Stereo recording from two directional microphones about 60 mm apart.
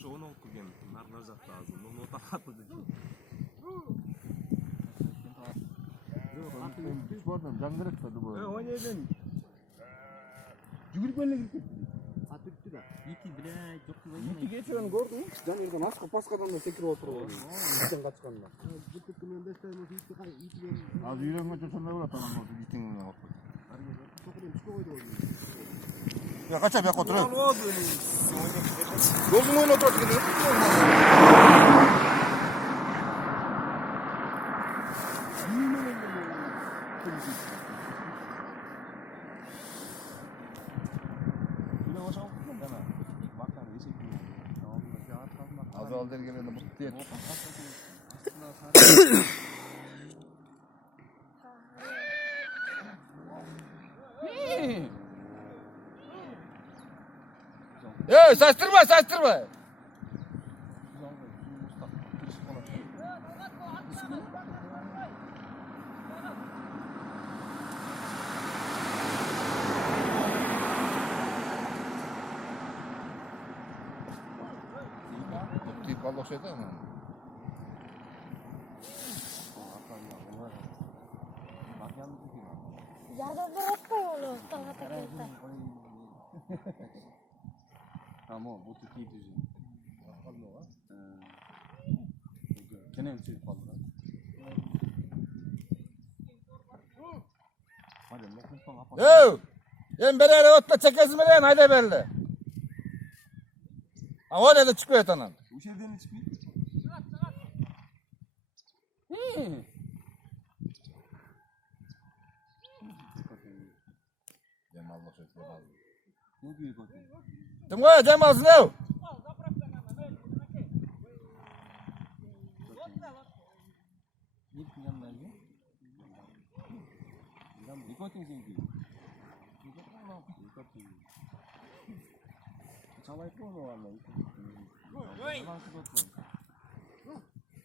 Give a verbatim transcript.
Sono kugen narnar zatta azu no no tafatı dedi. Biz buradan jangırık tadı bu. E o neden? Жүгүрүп эле кирип кетти. Атып кетти да. Ити биле жок болду. Ити кечирен көрдүм. Жана жерден ашкы паскадан да секирип отурду. Иттен качканда. Бүттүк менен дестем ити кай итиген. Азыр үйрөнгөн чошондай болот анан итиң менен отур. Сокурен чыкып койду. Я кача бияка отур. Gözüm oyuna otur gidiyor. Azal dergelende mutlu et. Ey, saçtırma, saçtırma. Tip kaldı şeyde mi? ज़्यादा जरूरत नहीं होलो तंगा तंगा Tamam, bu tiki düzgün. Kaldı o. Kenem çiz kaldı. Hadi bakın sonra apa. Yo! En berere otta çekesmeden haydi belli. Ama nerede çıkıyor tanan? Bu şeyden çıkıyor. Hmm. Cemal Allah şöyle bağlı. Ne diyor bu? Tamam, Cemal Snow. Çalay bu mu vallahi?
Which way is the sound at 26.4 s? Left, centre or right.
Right.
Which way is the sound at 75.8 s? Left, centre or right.
Right.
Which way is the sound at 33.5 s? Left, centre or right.
Right.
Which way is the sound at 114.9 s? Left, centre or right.
Right.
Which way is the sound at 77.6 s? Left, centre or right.
Centre.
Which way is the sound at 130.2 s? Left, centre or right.
Right.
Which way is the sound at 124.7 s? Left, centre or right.
Centre.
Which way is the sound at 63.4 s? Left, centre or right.
Centre.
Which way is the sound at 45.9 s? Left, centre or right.
Right.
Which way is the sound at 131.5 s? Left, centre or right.
Centre.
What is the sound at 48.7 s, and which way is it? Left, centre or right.
Cough, left.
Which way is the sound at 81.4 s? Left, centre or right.
Centre.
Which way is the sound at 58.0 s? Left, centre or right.
Centre.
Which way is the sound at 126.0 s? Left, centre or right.
Centre.